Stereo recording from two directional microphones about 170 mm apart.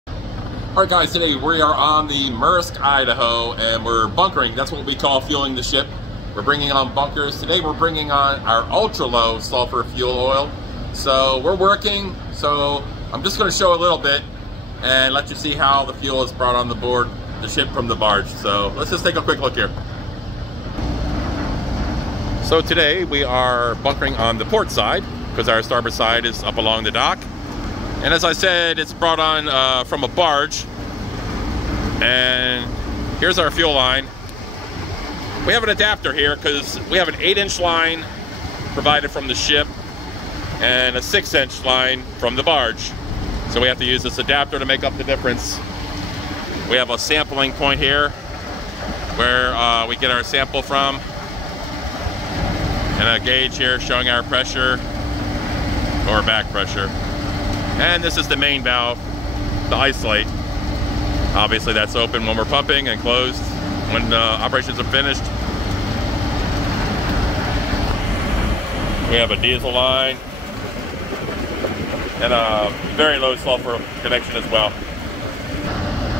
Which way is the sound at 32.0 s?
10° right (ahead or behind).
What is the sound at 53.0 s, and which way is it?
Speech, 10° right (ahead or behind).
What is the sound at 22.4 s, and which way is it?
Speech, 15° right (ahead or behind).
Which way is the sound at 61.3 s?
10° right (ahead or behind).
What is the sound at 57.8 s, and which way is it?
Speech, 15° right (ahead or behind).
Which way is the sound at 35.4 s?
15° right (ahead or behind).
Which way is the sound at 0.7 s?
25° right (ahead or behind).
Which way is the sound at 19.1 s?
15° right (ahead or behind).